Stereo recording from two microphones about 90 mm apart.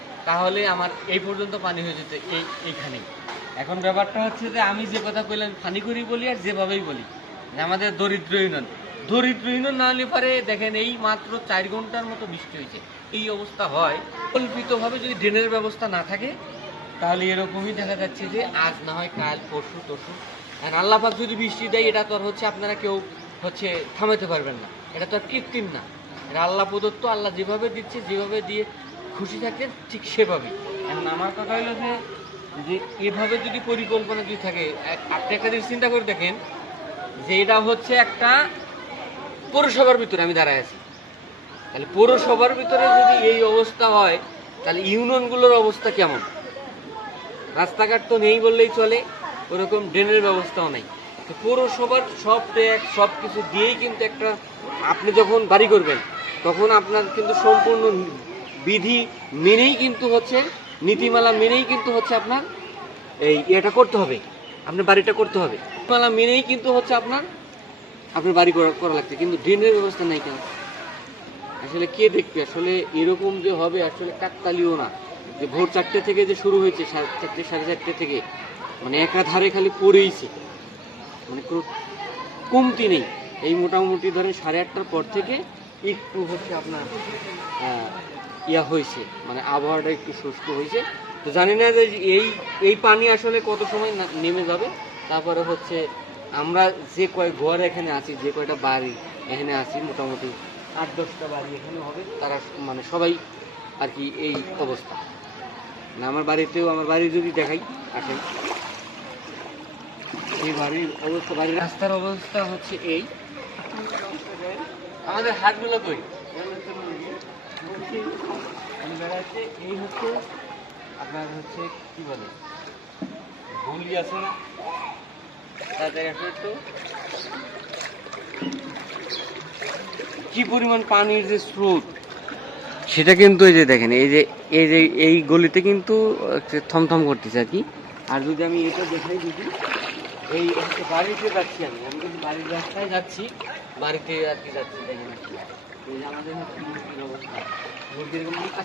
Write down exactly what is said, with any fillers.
তাহলে আমার এই পর্যন্ত পানি হয়ে যেত এই এইখানেই। এখন ব্যাপারটা হচ্ছে যে আমি যে কথা কইলাম ফানি করি বলি আর যেভাবেই বলি আমাদের দরিদ্র ইউনিয়ন দরিদ্র ইউনিয়ন না হলে পারে দেখেন এই মাত্র চার ঘন্টার মতো বৃষ্টি হয়েছে। এই অবস্থা হয় কল্পিতভাবে যদি ড্রেনের ব্যবস্থা না থাকে তাহলে এরকমই দেখা যাচ্ছে যে আজ না হয় কাল পরশু তরশু আর আল্লাহ পাক যদি বৃষ্টি দেয় এটা তো আর হচ্ছে আপনারা কেউ হচ্ছে থামাতে পারবেন না, এটা তো আর কৃত্রিম না, এটা আল্লাহ প্রদত্ত। আল্লাহ যেভাবে দিচ্ছে যেভাবে দিয়ে খুশি থাকেন ঠিক সেভাবেই। এখন আমার কথা হলো যে যে এভাবে যদি পরিকল্পনা যদি থাকে আপনি একটা জিনিস চিন্তা করে দেখেন যে এটা হচ্ছে একটা পৌরসভার ভিতরে আমি দাঁড়ায় আছি, তাহলে পৌরসভার ভিতরে যদি এই অবস্থা হয় তাহলে ইউনিয়নগুলোর অবস্থা কেমন? রাস্তাঘাট তো নেই বললেই চলে, ওরকম ড্রেনের ব্যবস্থাও নেই। তো পৌরসভার সব ট্যাক্স সব কিছু দিয়েই কিন্তু একটা আপনি যখন বাড়ি করবেন তখন আপনার কিন্তু সম্পূর্ণ বিধি মেনেই কিন্তু হচ্ছে নীতিমালা মেনেই কিন্তু হচ্ছে আপনার এই এটা করতে হবে, আপনার বাড়িটা করতে হবে নীতিমালা মেনেই কিন্তু হচ্ছে আপনার আপনার বাড়ি করা করা লাগছে, কিন্তু ড্রেনের ব্যবস্থা নাই কেন? আসলে কে দেখবে? আসলে এরকম যে হবে আসলে কাকতালীয় না যে ভোর চারটে থেকে যে শুরু হয়েছে সাড়ে চারটে সাড়ে চারটে থেকে মানে একাধারে খালি পড়েইছে, মানে কোনো কমতি নেই। এই মোটামুটি ধরেন সাড়ে আটটার পর থেকে একটু হচ্ছে আপনার ইয়া হয়েছে, মানে আবহাওয়াটা একটু শুষ্ক হয়েছে। তো জানি না যে এই এই পানি আসলে কত সময় নেমে যাবে। তারপরে হচ্ছে আমরা যে কয় ঘর এখানে আছি, যে কয়টা বাড়ি এখানে আছি মোটামুটি আট দশটা বাড়ি এখানে হবে, তারা মানে সবাই আর কি এই অবস্থা। না আমার বাড়িতেও আমার বাড়ি যদি দেখাই আসেন এই বাড়ির অবস্থা, বাড়ির রাস্তার অবস্থা হচ্ছে এই। আমাদের হাটগুলো কই বেড়াচ্ছে এই হচ্ছে আপনার হচ্ছে কি বলে ভুলি আছে না তাদের একটু কি পরিমাণ পানির যে স্রোত সেটা কিন্তু এই যে দেখেন এই যে এই যে এই গলিতে কিন্তু থমথম করতেছে আর কি। আর যদি আমি এটা দেখাই যদি এই হচ্ছে বাড়িতে যাচ্ছি আমি আমি কিন্তু বাড়ির রাস্তায় যাচ্ছি, বাড়িতে আর কি যাচ্ছি দেখেন আর কি এই যে আমাদের হচ্ছে মুরগির অবস্থা, মুরগির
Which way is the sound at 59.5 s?
50° left (ahead or behind).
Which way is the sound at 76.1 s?
45° left (ahead or behind).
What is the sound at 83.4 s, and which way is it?
A man's voice, 45° left (ahead or behind).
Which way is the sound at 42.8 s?
50° left (ahead or behind).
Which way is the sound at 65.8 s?
55° left (ahead or behind).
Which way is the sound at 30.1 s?
65° left (ahead or behind).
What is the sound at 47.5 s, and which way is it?
A man's voice, 60° left (ahead or behind).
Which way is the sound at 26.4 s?
75° left (ahead or behind).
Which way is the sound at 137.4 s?
45° left (ahead or behind).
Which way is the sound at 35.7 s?
70° left (ahead or behind).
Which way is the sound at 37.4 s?
65° left (ahead or behind).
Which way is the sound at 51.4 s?
60° left (ahead or behind).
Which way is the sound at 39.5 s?
65° left (ahead or behind).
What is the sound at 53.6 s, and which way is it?
Speech, 55° left (ahead or behind).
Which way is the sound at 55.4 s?
50° left (ahead or behind).